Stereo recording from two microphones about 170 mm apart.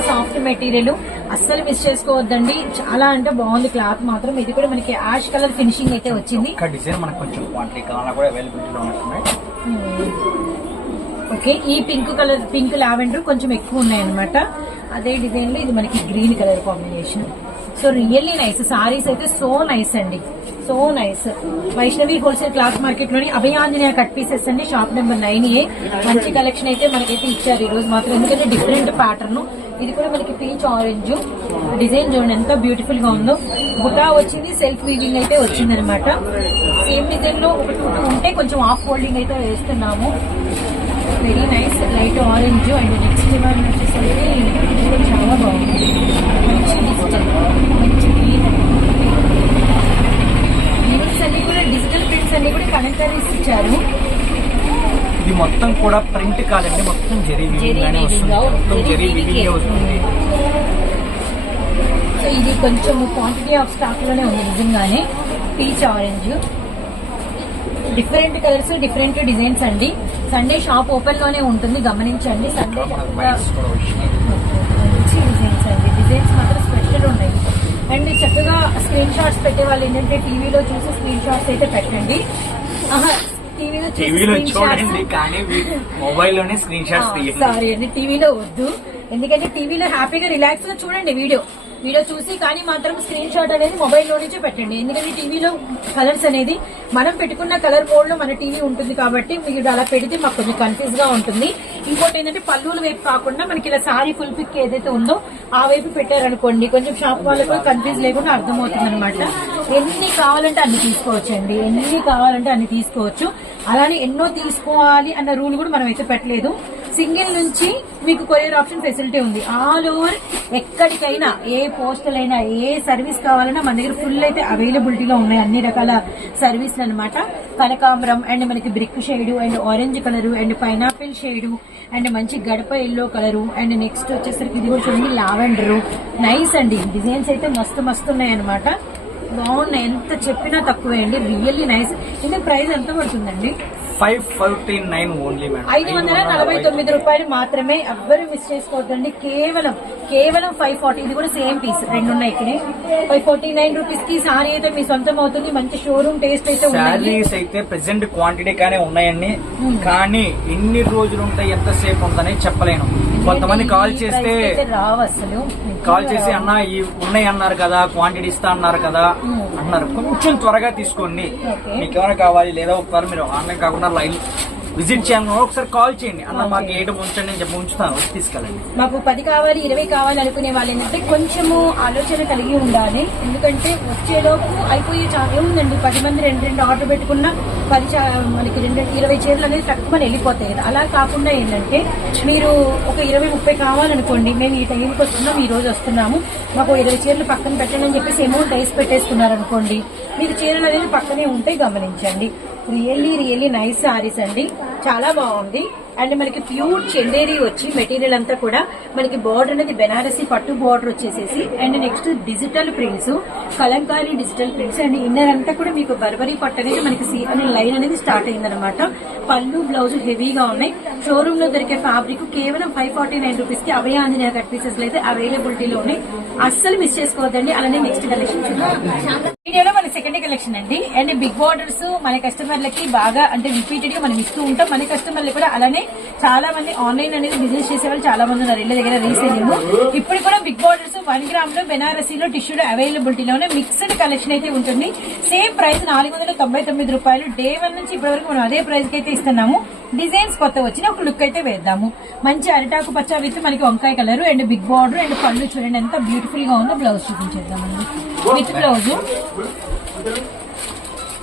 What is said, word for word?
Soft material అస్సలు miss చేసుకోవద్దండి. చాలా అంటే బాగుంది క్లాత్ మాత్రం. ఇది కూడా మనకి యాష్ కలర్ ఫినిషింగ్ అయితే వచ్చింది. ఓకే, ఈ పింక్ కలర్ పింక్ లావెండర్ కొంచెం ఎక్కువ ఉన్నాయి అనమాట. అదే డిజైన్ లో ఇది మనకి green colour combination. So really nice saris అయితే, సో నైస్ అండి, so nice. Vaishnavi wholesale cloth market లోని అభయాంజనేయ కట్ పీసెస్ అండి, షాప్ నెంబర్ నైన్ ఏ. మంచి కలెక్షన్ అయితే మనకైతే ఇచ్చారు ఈ రోజు మాత్రం, ఎందుకంటే డిఫరెంట్ ప్యాటర్న్. ఇది కూడా మనకి పీచ్ ఆరెంజ్ డిజైన్ చూడండి ఎంత బ్యూటిఫుల్ గా ఉందో. బుటా వచ్చింది, సెల్ఫ్ వీవింగ్ అయితే వచ్చింది అనమాట. సేమ్ డిజైన్ లో ఒక టూ టూ ఉంటే కొంచెం ఆఫ్ ఫోల్డింగ్ అయితే వేస్తున్నాము. Very nice light orange. And next one వచ్చేసరికి చాలా బాగుంది, మంచి డిజిటల్, మంచి ప్రింట్స్ అన్ని కూడా డిజిటల్ ప్రింట్స్ అన్ని కూడా కనెక్టరీస్ ఇచ్చారు. ఇది మొత్తం కూడా ప్రింట్ కాదండి, మొత్తం జరీ వస్తుంది. సో ఇది కొంచెం క్వాంటిటీ ఆఫ్ స్టాక్ లోనే ఉంది నిజంగానే. Peach orange, different colours, different designs అండి. సండే షాప్ ఓపెన్ లోనే ఉంటుంది, గమనించండి. సండే మంచి డిజైన్స్ అండి, డిజైన్స్ మాత్రం స్పెషల్ ఉన్నాయి. అండ్ చక్కగా స్క్రీన్ షాట్స్ పెట్టే వాళ్ళు ఏంటంటే టీవీలో చూసి స్క్రీన్ షాట్స్ అయితే పెట్టండి. టీవీలో చూడండి కానీ మొబైల్ లోనే స్క్రీన్ షాట్స్ తీయండి. సారీ అండి, టీవీలో వద్దు, ఎందుకంటే టీవీలో హ్యాపీగా రిలాక్స్ గా చూడండి వీడియో వీడియో చూసి, కానీ మాత్రం స్క్రీన్ షాట్ అనేది మొబైల్ లో నుంచే పెట్టండి. ఎందుకంటే టీవీలో కలర్స్ అనేది మనం పెట్టుకున్న కలర్ మోడ్ లో మన టీవీ ఉంటుంది కాబట్టి మీరు అలా పెడితే మాకు కొంచెం కన్ఫ్యూజ్ గా ఉంటుంది. ఇంకోటి ఏంటంటే పళ్ళుల వైపు కాకుండా మనకి ఇలా సారీ ఫుల్ పిక్ ఏదైతే ఉందో ఆ వైపు పెట్టారనుకోండి, కొంచెం షాప్ వాళ్ళకు కన్ఫ్యూజ్ లేకుండా అర్థమవుతుంది అనమాట. ఎన్ని కావాలంటే అన్ని తీసుకోవచ్చండి, ఎన్ని కావాలంటే అన్ని తీసుకోవచ్చు. అలానే ఎన్నో తీసుకోవాలి అన్న రూల్ కూడా మనం అయితే పెట్టలేదు. సింగిల్ నుంచి మీకు కొరియర్ ఆప్షన్ ఫెసిలిటీ ఉంది. ఆల్ ఓవర్ ఎక్కడికైనా, ఏ పోస్టల్ అయినా, ఏ సర్వీస్ కావాలన్నా మన దగ్గర ఫుల్ అయితే అవైలబిలిటీలో ఉన్నాయి అన్ని రకాల సర్వీసులు అనమాట. కనకాంబరం అండ్ మనకి brick shade and orange colour and pineapple shade and మంచి గడప ఎల్లో కలరు అండ్ నెక్స్ట్ వచ్చేసరికి ఇది కూడా చూడండి లావెండర్. నైస్ అండి, డిజైన్స్ అయితే మస్తు మస్తు ఉన్నాయి అనమాట, బాగున్నాయి. ఎంత చెప్పినా తక్కువే అండి, రియల్లీ నైస్. ఇది ప్రైస్ ఎంత పడుతుందండి? ఫైవ్ ఫార్టీ నైన్ ఓన్లీ, ఐదు వందల నలభై తొమ్మిది రూపాయలు మాత్రమే. ఎవ్వరు మిస్ చేసుకోవద్దండి, కేవలం కేవలం ఫైవ్ ఫార్టీ. ఇది కూడా సేమ్ పీస్, రెండు ఉన్నాయి ఇక్కడ. ఫైవ్ ఫార్టీ నైన్ రూపీస్ కి సారీ అయితే మీ సొంతం అవుతుంది. మంచి షోరూమ్ టేస్ట్ అయితే సారీస్ అయితే ప్రెసెంట్ క్వాంటిటీ గానే ఉన్నాయండి, కానీ ఎన్ని రోజులు ఉంటాయి ఎంతసేపు ఉందని చెప్పలేను. కొంతమంది కాల్ చేస్తే రావు అసలు, కాల్ చేసి అన్న ఈ ఉన్నాయి అన్నారు కదా, క్వాంటిటీ ఇస్తా అన్నారు కదా అన్నారు, కొంచెం త్వరగా తీసుకోండి. మీకు ఎవరైనా కావాలి లేదా ఒకసారి మీరు ఆన్లైన్ కాకుండా లైన్ విజిట్ చేయాలి, ఒకసారి కాల్ చేయండి అన్న మాకు ఏడు ఉంచండి అని చెప్పి ఉంచుతాను, తీసుకెళ్ళండి. మాకు పది కావాలి ఇరవై కావాలి అనుకునే వాళ్ళు ఏంటంటే కొంచెము ఆలోచన కలిగి ఉండాలి. ఎందుకంటే వచ్చేలోపు అయిపోయే ఏముందండి, పది మంది రెండు రెండు ఆర్డర్ పెట్టుకున్నా పది మనకి రెండు ఇరవై చీరలు అనేది తక్కువ వెళ్ళిపోతాయి. అలా కాకుండా ఏంటంటే మీరు ఒక ఇరవై ముప్పై కావాలనుకోండి, మేము ఈ టైంకి వస్తున్నాం, ఈ రోజు వస్తున్నాము, మాకు ఇరవై చీరలు పక్కన పెట్టండి అని చెప్పేసి అమౌంట్ వేసి పెట్టేసుకున్నారు అనుకోండి, మీకు చీరలు అనేది పక్కనే ఉంటాయి. గమనించండి, రియల్లీ రియల్లీ నైస్ సారీస్ అండి, చాలా బాగుంది. అండ్ మనకి ప్యూర్ చందేరి వచ్చి మెటీరియల్ అంతా కూడా మనకి బార్డర్ అనేది బెనారసీ పట్టు బార్డర్ వచ్చేసేసి and next digital prints, Kalamkari digital prints and inner అంతా కూడా మీకు బర్బరీ పట్టు అనేది మనకి సీ అనే లైన్ అనేది స్టార్ట్ అయిందనమాట. పళ్ళు బ్లౌజ్ హెవీగా ఉన్నాయి. షోరూమ్ లో దొరికే ఫ్యాబ్రిక్ కేవలం ఫైవ్ ఫార్టీ నైన్ రూపీస్ కి అభయ ఆంజనేయ కట్ పీసెస్ లో అయితే అవైలబిలిటీలో ఉన్నాయి, అస్సలు మిస్ చేసుకోవద్దండి. అలానే నెక్స్ట్ కలెక్షన్ వీడియోలో మన సెకండ్ కలెక్షన్ అండి. అండ్ బిగ్ బార్డర్స్ మన కస్టమర్లకి బాగా అంటే రిపీటెడ్ గా మనం ఇస్తూ ఉంటాం. మన కస్టమర్లు కూడా అలానే చాలా మంది ఆన్లైన్ అనేది బిజినెస్ చేసే వాళ్ళు చాలా మంది ఉన్నారు ఇళ్ళ దగ్గర రీసేలింగ్. ఇప్పుడు కూడా బిగ్ బార్డర్స్ వన్ గ్రామ్ లో బెనారసీలో టిష్యూలో అవైలబిలిటీలోనే మిక్స్డ్ కలెక్షన్ అయితే ఉంటుంది. సేమ్ ప్రైస్ నాలుగు వందల తొంభై తొమ్మిది రూపాయలు. డే వన్ నుంచి ఇప్పటి వరకు మనం అదే ప్రైస్ కి అయితే ఇస్తున్నాము. డిజైన్స్ కొత్త వచ్చిన ఒక లుక్ అయితే వేద్దాము. మంచి అరిటాకు పచ్చ విత్ మనకి వంకాయ colour and big border and పళ్ళు చూడండి ఎంత బ్యూటిఫుల్ గా ఉందో. Blouse చూపించేద్దామండి with blouse.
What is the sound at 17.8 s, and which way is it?
A woman's voice, 20° left (ahead or behind).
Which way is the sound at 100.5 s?
20° left (ahead or behind).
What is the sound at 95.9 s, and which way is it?
A woman's voice, 20° left (ahead or behind).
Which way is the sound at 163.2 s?
5° right (ahead or behind).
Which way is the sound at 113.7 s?
20° left (ahead or behind).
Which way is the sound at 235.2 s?
10° left (ahead or behind).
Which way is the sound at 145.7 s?
20° left (ahead or behind).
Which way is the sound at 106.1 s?
25° left (ahead or behind).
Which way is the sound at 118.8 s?
15° left (ahead or behind).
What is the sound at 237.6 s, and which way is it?
A woman's voice, 10° left (ahead or behind).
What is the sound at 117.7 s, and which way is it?
A woman's voice, 20° left (ahead or behind).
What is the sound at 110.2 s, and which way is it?
A woman's voice, 10° left (ahead or behind).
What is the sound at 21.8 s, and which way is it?
A woman's voice, 20° left (ahead or behind).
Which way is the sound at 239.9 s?
10° left (ahead or behind).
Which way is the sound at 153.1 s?
15° left (ahead or behind).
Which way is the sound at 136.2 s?
20° left (ahead or behind).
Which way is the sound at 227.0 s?
15° left (ahead or behind).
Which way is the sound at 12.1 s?
20° left (ahead or behind).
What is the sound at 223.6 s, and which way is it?
A woman's voice, 15° left (ahead or behind).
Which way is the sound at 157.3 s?
Centre (ahead or behind).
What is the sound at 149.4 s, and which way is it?
A woman's voice, 15° left (ahead or behind).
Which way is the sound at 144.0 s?
5° right (ahead or behind).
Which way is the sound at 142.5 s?
15° left (ahead or behind).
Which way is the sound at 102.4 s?
15° left (ahead or behind).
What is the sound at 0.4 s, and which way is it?
A woman's voice, 10° left (ahead or behind).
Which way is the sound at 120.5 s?
20° left (ahead or behind).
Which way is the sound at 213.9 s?
10° left (ahead or behind).